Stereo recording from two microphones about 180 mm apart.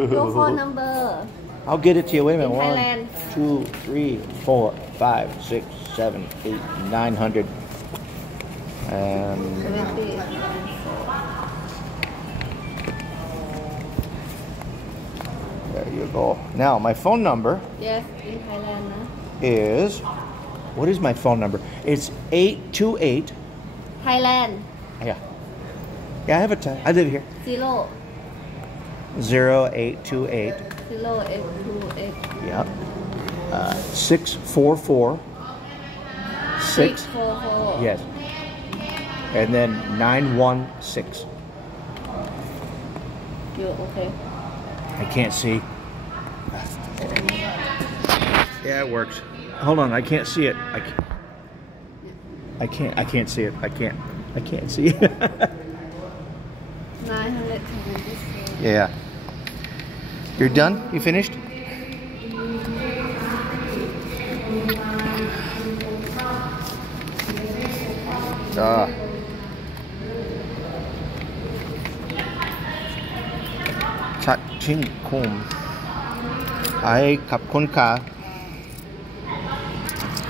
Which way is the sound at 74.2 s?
15° left (ahead or behind).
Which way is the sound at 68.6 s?
15° left (ahead or behind).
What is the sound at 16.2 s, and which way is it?
Speech, 15° left (ahead or behind).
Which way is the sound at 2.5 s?
25° left (ahead or behind).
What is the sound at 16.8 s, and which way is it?
A man's voice, centre (ahead or behind).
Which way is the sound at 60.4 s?
5° left (ahead or behind).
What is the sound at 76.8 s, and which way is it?
Speech, 5° left (ahead or behind).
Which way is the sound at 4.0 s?
10° left (ahead or behind).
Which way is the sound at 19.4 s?
5° left (ahead or behind).